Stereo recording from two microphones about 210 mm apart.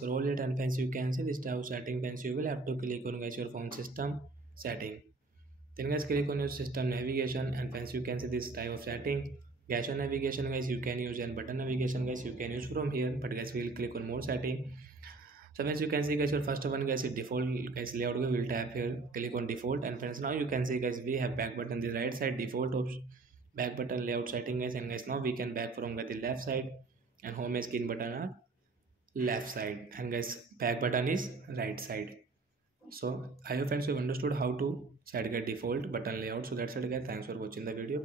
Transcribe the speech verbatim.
Roll it and once you cancel this type of setting, once you will have to click on guys your phone system setting. Then guys click on your system navigation, and once you cancel this type of setting, gesture navigation guys you can use, and button navigation guys you can use from here, but guys we will click on more setting. So once you can see guys your first one guys is default guys layout, we will tap here, click on default, and friends now you can see guys we have back button the right side default of back button layout setting guys, and guys now we can back from the left side, and home and screen button are left side, and guys back button is right side. So I hope friends you have understood how to set get default button layout. So that's it guys, thanks for watching the video.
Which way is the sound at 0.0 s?
40° right (ahead or behind).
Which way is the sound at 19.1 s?
40° right (ahead or behind).